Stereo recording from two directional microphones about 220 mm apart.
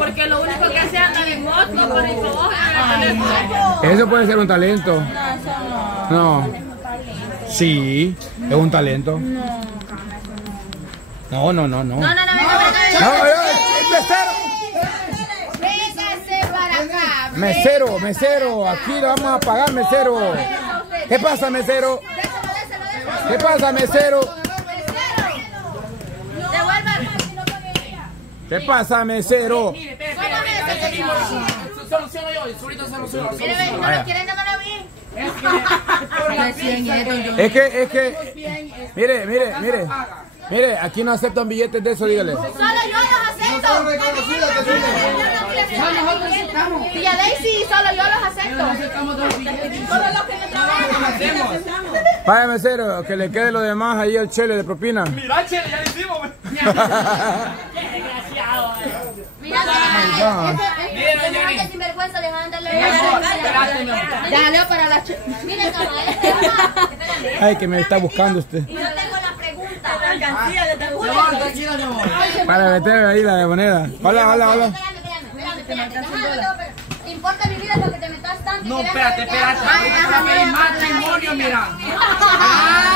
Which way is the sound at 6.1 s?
50° right (ahead or behind).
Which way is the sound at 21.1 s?
15° right (ahead or behind).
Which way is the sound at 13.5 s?
45° right (ahead or behind).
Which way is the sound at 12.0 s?
55° right (ahead or behind).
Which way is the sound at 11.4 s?
35° right (ahead or behind).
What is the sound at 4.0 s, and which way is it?
A man's voice, 50° right (ahead or behind).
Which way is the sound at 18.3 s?
35° right (ahead or behind).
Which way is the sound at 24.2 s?
35° right (ahead or behind).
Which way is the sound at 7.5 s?
35° right (ahead or behind).